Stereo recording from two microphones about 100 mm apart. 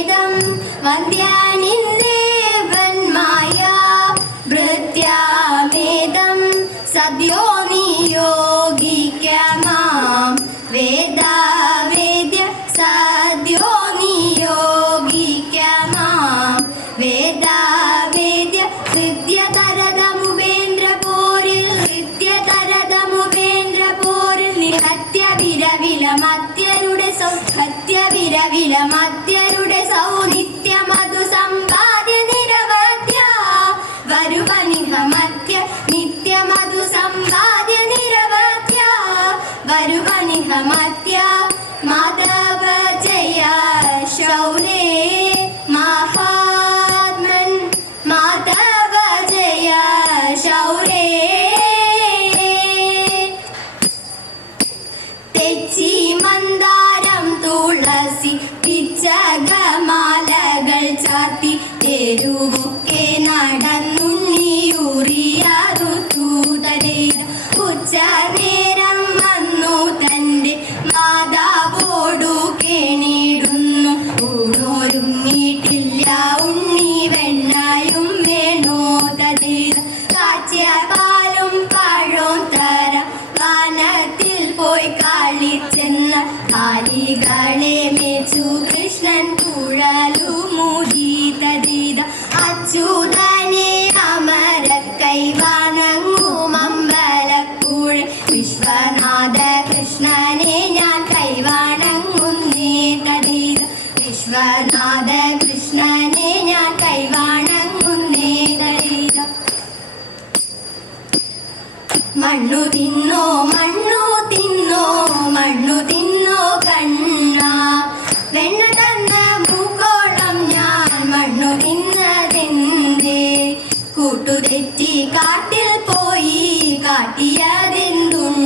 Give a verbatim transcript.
സദ്യോ നിയോഗിക്കമാം വേദാവേദ്യ സദ്യോ നിയോഗിക്കമാം വേദാവേദ്യ ഹൃദ്യതരതമുപേന്ദ്ര പോരിൽ ഹൃദ്യതരതമുപേന്ദ്ര പോരിൽ നിഹത്യ വിരവിലമത്യരുടെ സൗഹത്യ വിരവിലമത്യരുടെ സൗനിത്യമധു സമ്പാദ്യ നിരവധ്യ വരുവനിഹമത്യ നിത്യമധു സമ്പാദ്യ നിരവധ്യ വരുവനിഹമത്യ മാധവ ജയ ശൗരേ മഹാത്മൻ മാധവ ജയ ശൗരേ തെച്ചി മന്ദാരം തുളസി പിച്ചകമാലകൾ ചാത്തി തെരുവൊക്കെ നടന്നുണ്ണിയൂറിയാറുത്തൂതരേ ഉച്ച നേരം വന്നു തൻ്റെ മാതാവോടു കേണിടുന്നു ഊണോരുങ്ങിയിട്ടില്ല ഉണ്ണി വെണ്ണയും വേണോ തരേ കാച്ചിയ പാലും പഴവും തരാം വനത്തിൽ പോയി കളിച്ചെന്ന കാലികളെ മേച്ചു കൃഷ്ണൻ കുഴലുമുദീതീത അച്യുതനെ അമരക്കൈ വണങ്ങും അമ്പലക്കുഴ വിശ്വനാഥ കൃഷ്ണനെ ഞാൻ കൈവണങ്ങുന്നേ തരീത വിശ്വനാഥ കൃഷ്ണനെ ഞാൻ കൈവണങ്ങുന്നേ തരീത മണ്ണു തിന്നോ മണ്ണു തിന്നോ മണ്ണു തിന്നോ കണ്ണ വെണ്ണ തന്ന മൂക്കോളം ഞാൻ മണ്ണു തിന്നതെന്തേ കൂട്ടുതെറ്റി കാട്ടിൽ പോയി കാട്ടിയതെന്തുണ്ട്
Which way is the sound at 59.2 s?
60° right (ahead or behind).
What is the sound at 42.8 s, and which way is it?
Child singing, 60° right (ahead or behind).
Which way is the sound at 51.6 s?
20° left (ahead or behind).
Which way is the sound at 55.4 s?
20° left (ahead or behind).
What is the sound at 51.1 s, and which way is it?
Carnatic music, 25° left (ahead or behind).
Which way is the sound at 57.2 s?
20° left (ahead or behind).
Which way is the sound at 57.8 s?
60° right (ahead or behind).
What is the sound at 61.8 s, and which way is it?
Music, 60° right (ahead or behind).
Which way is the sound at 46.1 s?
20° left (ahead or behind).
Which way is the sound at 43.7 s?
60° right (ahead or behind).